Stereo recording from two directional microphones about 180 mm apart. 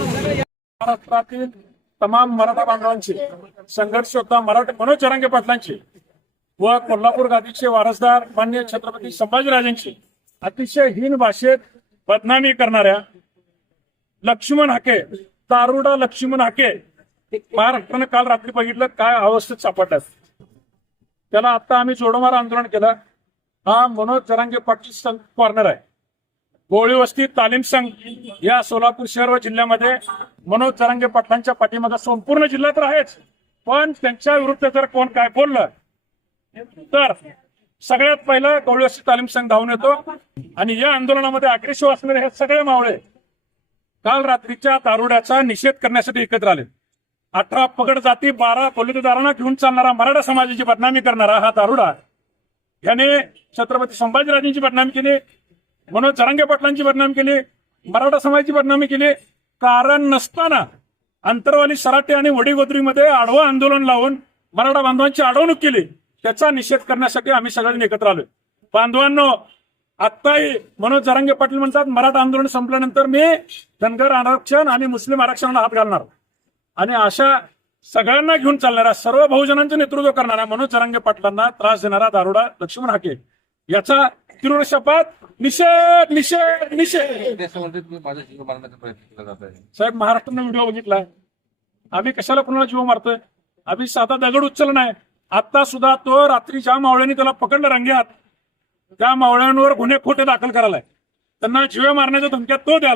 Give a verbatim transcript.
महाराष्ट्रातील तमाम मराठा बांधवांची संघर्ष योद्धा मराठा मनोज जरांगे पाटलांची व कोल्हापूर गादीचे वारसदार मान्य छत्रपती संभाजीराजांची अतिशय हीन भाषेत बदनामी करणाऱ्या लक्ष्मण हाके, दारुडा लक्ष्मण हाके महाराष्ट्रानं काल रात्री बघितलं काय अवस्थेत सापडल्यात. त्याला आता आम्ही जोडमार आंदोलन केलं. हा मनोज जरांगे पाटील संघ कॉर्नर आहे. गोळी वस्ती तालीम संघ या सोलापूर शहर व जिल्ह्यामध्ये मनोज जरांगे पाटलांच्या पाठीमागे संपूर्ण जिल्हा तर आहेच, पण त्यांच्या विरुद्ध जर कोण काय बोललं तर सगळ्यात पहिला गोळी वस्ती तालीम संघ धावून येतो. आणि या आंदोलनामध्ये अग्रेसिव्ह असणारे हे सगळे मावळे काल रात्रीच्या दारुड्याचा निषेध करण्यासाठी एकत्र आले. अठरा पगड जाती बारा बलुतेदारांना घेऊन चालणारा मराठा समाजाची बदनामी करणारा हा दारुडा याने छत्रपती संभाजीराजांची बदनामी केली, मनोज जरांगे पाटलांची बदनामी केली, मराठा समाजाची बदनामी केली. कारण नसताना अंतरवाली सराटे आणि वडीगोद्रीमध्ये आडवं आंदोलन लावून मराठा बांधवांची अडवणूक केली. त्याचा निषेध करण्यासाठी आम्ही सगळ्यांनी एकत्र आलोय. बांधवांनो, आत्ताही मनोज जरांगे पाटील म्हणतात मराठा आंदोलन संपल्यानंतर मी धनगर आरक्षण आणि मुस्लिम आरक्षणाला हात घालणार. आणि अशा सगळ्यांना घेऊन चालणाऱ्या सर्व बहुजनांचं नेतृत्व करणाऱ्या मनोज जरांगे पाटलांना त्रास देणारा दारुडा लक्ष्मण हाके याचा तीव्र शपथ निषेध निषेध निषेध. साहेब, महाराष्ट्रानं व्हिडिओ बघितलाय. आम्ही कशाला कोणाला जीव मारतोय? आम्ही साधा दगड उचलला नाही. आता सुद्धा तो रात्री ज्या मावळ्यांनी त्याला पकडलं रंग्यात त्या मावळ्यांवर गुन्हे खोटे दाखल करायलाय. त्यांना जीवे मारण्याच्या धमक्यात तो द्याला.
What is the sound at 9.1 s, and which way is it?
A man's voice, 25° right (ahead or behind).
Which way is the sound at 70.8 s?
35° right (ahead or behind).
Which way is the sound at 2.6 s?
20° right (ahead or behind).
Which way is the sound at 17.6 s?
30° right (ahead or behind).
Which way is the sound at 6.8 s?
20° right (ahead or behind).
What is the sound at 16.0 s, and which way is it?
Speech, 35° right (ahead or behind).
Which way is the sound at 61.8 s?
30° right (ahead or behind).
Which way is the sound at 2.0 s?
5° right (ahead or behind).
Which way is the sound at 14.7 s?
35° right (ahead or behind).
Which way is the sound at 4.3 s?
30° right (ahead or behind).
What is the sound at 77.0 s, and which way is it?
A man's voice, 30° right (ahead or behind).